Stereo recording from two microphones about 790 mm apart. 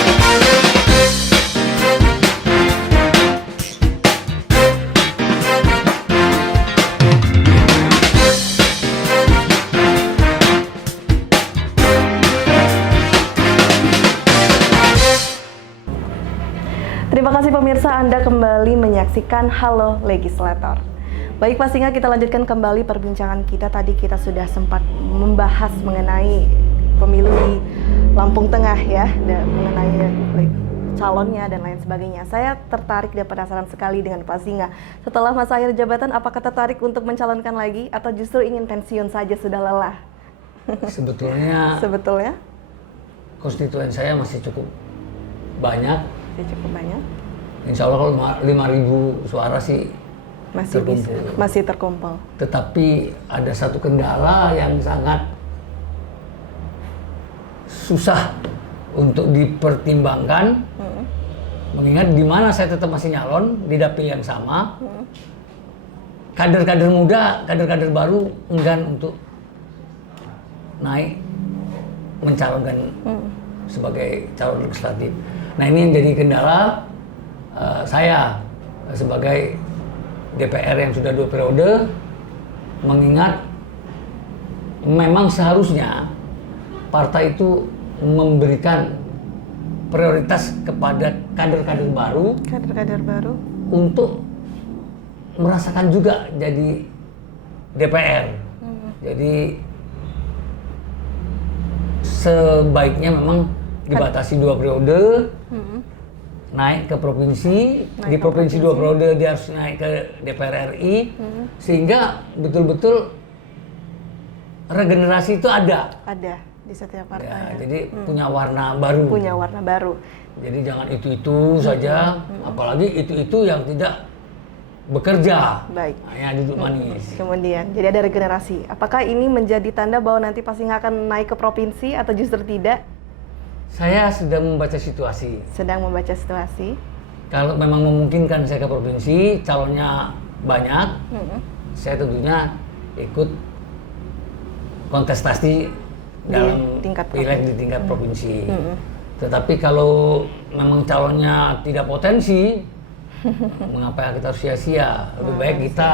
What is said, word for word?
Terima kasih pemirsa, Anda kembali menyaksikan Halo Legislator. Baik Pak Singa, kita lanjutkan kembali perbincangan kita. Tadi kita sudah sempat membahas mengenai pemilu di Lampung Tengah ya, dan mengenai calonnya dan lain sebagainya. Saya tertarik dan penasaran sekali dengan Pak Singa. Setelah masa akhir jabatan, apakah tertarik untuk mencalonkan lagi atau justru ingin pensiun saja sudah lelah? Sebetulnya, sebetulnya konstituen saya masih cukup banyak. cukup banyak. Insya Allah kalau lima ribu suara sih masih terkumpul. Bisa, masih terkumpul. Tetapi ada satu kendala yang sangat susah untuk dipertimbangkan. Hmm. Mengingat di mana saya tetap masih nyalon di dapil yang sama. Hmm. Kader-kader muda, kader-kader baru enggan untuk naik mencalonkan hmm. sebagai calon legislatif. Nah ini yang jadi kendala uh, saya sebagai D P R yang sudah dua periode, mengingat memang seharusnya partai itu memberikan prioritas kepada kader-kader baru, kader-kader baru untuk merasakan juga jadi D P R. Hmm. Jadi sebaiknya memang dibatasi dua periode, hmm. naik ke provinsi, naik di provinsi, provinsi dua periode dia harus naik ke D P R R I, hmm. sehingga betul-betul regenerasi itu ada. Ada di setiap partai. Ya, ya. Jadi hmm. punya warna baru. Punya warna baru. Jadi jangan itu-itu hmm. saja, hmm. apalagi itu-itu yang tidak bekerja. Baik. Hanya duduk manis. Kemudian, jadi ada regenerasi. Apakah ini menjadi tanda bahwa nanti Pak Singa akan naik ke provinsi atau justru tidak? Saya sedang membaca situasi. Sedang membaca situasi. Kalau memang memungkinkan saya ke provinsi, calonnya banyak, hmm. saya tentunya ikut kontestasi di dalam pileg di tingkat hmm. provinsi. Hmm. Tetapi kalau memang calonnya tidak potensi, mengapa kita harus sia-sia? Lebih baik kita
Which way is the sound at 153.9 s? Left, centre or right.
Left.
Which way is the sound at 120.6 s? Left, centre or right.
Left.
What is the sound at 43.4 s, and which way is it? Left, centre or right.
Speech, left.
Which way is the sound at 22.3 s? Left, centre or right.
Right.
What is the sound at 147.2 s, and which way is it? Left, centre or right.
Speech, left.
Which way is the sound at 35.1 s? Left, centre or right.
Right.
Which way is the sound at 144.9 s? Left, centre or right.
Left.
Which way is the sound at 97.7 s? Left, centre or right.
Left.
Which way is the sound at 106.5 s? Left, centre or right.
Left.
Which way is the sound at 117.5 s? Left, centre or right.
Left.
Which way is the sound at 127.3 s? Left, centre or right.
Right.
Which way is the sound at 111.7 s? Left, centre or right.
Left.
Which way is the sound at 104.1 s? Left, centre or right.
Left.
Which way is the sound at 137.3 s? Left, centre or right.
Left.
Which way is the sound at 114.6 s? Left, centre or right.
Left.